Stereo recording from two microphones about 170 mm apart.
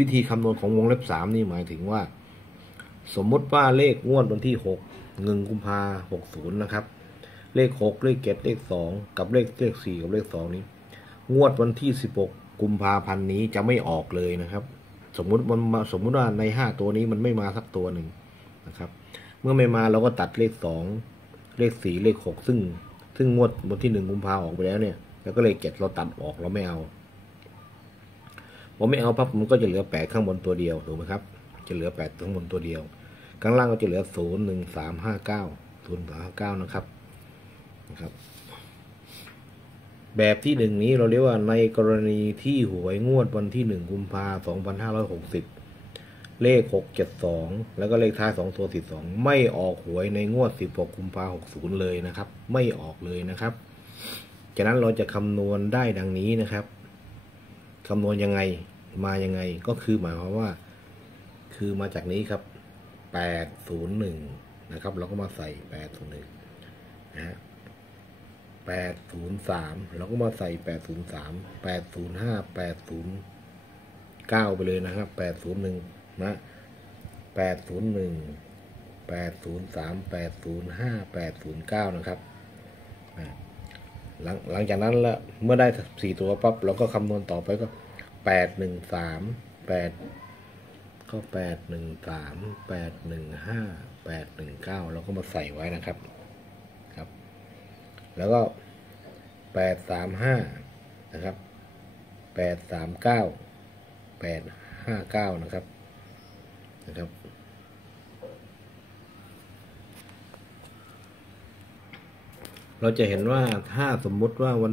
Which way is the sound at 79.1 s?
10° right (ahead or behind).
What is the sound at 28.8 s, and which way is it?
A man's voice, 10° right (ahead or behind).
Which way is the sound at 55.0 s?
15° right (ahead or behind).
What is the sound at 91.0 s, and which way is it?
Speech, 10° right (ahead or behind).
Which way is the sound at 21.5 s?
10° right (ahead or behind).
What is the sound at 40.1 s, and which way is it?
A man's voice, 5° right (ahead or behind).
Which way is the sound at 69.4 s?
10° right (ahead or behind).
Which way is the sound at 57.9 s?
10° right (ahead or behind).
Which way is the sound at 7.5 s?
5° right (ahead or behind).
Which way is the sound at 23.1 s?
Centre (ahead or behind).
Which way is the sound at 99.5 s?
5° right (ahead or behind).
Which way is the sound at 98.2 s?
5° right (ahead or behind).